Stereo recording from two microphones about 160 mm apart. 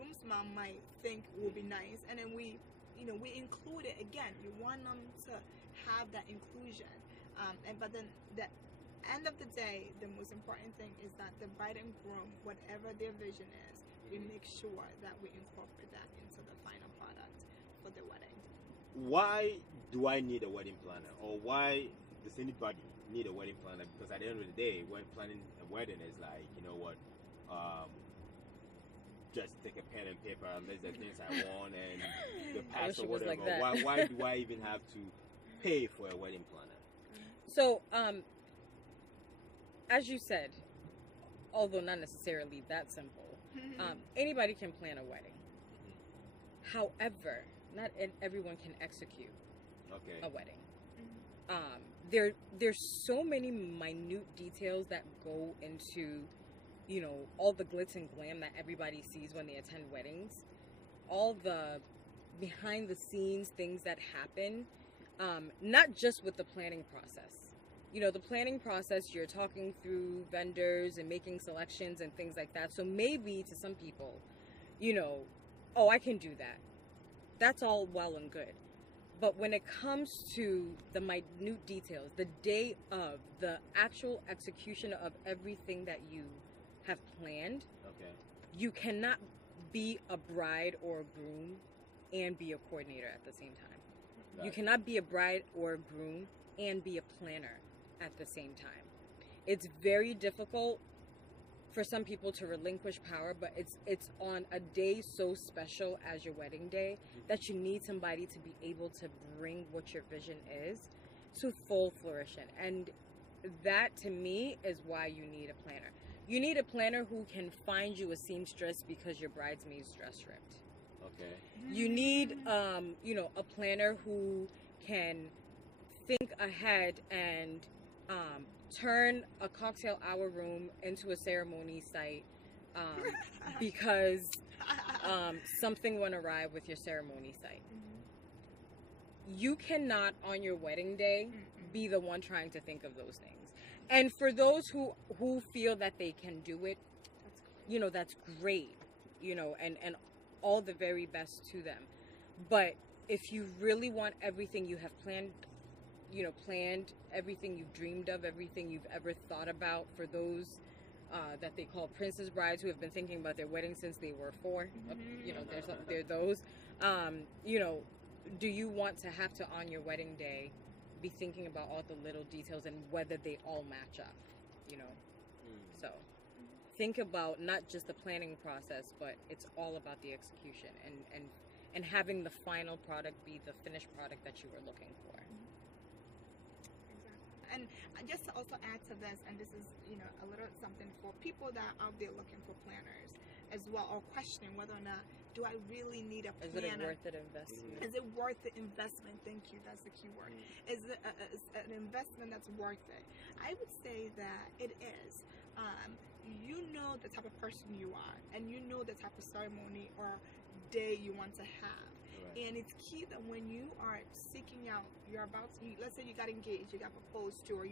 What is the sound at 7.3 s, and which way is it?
Speech, 55° left (ahead or behind).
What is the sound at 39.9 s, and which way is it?
Speech, 75° left (ahead or behind).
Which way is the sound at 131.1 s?
70° left (ahead or behind).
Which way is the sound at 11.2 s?
60° left (ahead or behind).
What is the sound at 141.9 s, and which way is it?
Speech, 65° left (ahead or behind).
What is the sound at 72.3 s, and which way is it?
Speech, 75° left (ahead or behind).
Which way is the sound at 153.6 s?
70° left (ahead or behind).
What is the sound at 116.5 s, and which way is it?
Speech, 70° left (ahead or behind).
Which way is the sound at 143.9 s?
65° left (ahead or behind).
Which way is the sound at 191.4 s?
60° left (ahead or behind).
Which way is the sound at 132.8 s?
75° left (ahead or behind).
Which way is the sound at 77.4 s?
65° left (ahead or behind).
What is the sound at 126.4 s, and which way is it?
A man's voice, 65° left (ahead or behind).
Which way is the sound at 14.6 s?
40° left (ahead or behind).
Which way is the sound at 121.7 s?
50° left (ahead or behind).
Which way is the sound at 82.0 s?
80° left.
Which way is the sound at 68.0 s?
80° left.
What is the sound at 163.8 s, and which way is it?
Speech, 70° left (ahead or behind).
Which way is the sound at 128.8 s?
80° left.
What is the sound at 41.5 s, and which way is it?
A woman's voice, 80° left.